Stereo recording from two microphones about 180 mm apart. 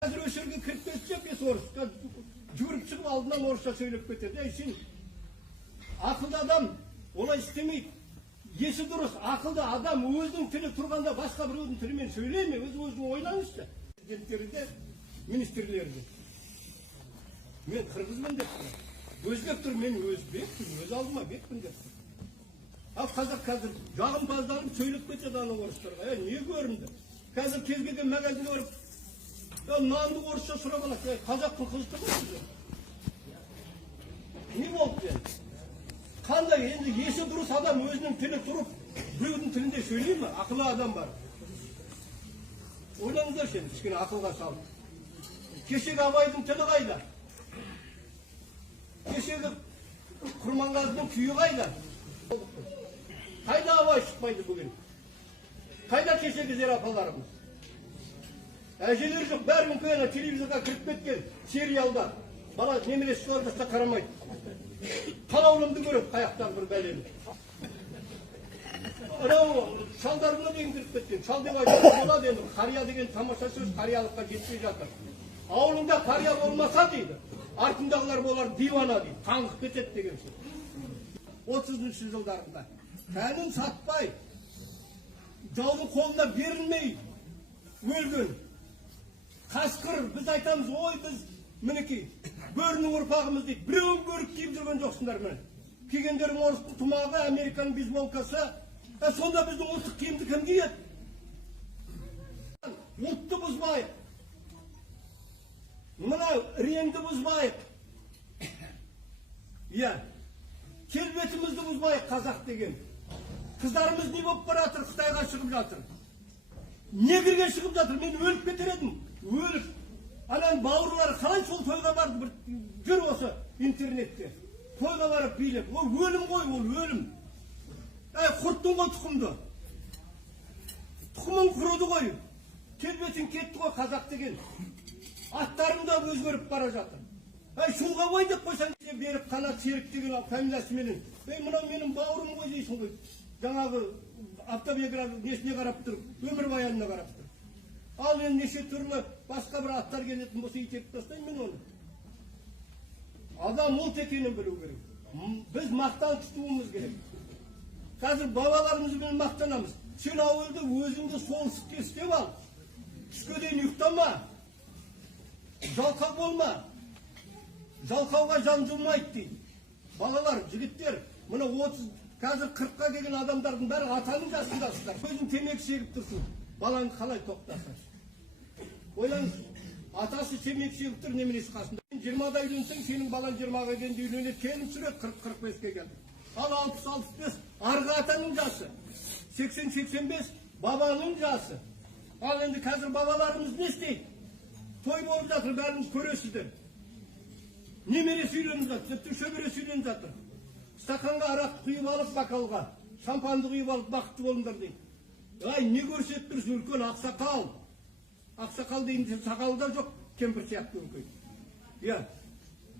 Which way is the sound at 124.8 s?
15° right (ahead or behind).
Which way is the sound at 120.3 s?
15° right (ahead or behind).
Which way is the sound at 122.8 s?
15° right (ahead or behind).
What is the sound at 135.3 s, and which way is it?
Speech, 15° right (ahead or behind).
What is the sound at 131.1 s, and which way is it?
Speech, 15° right (ahead or behind).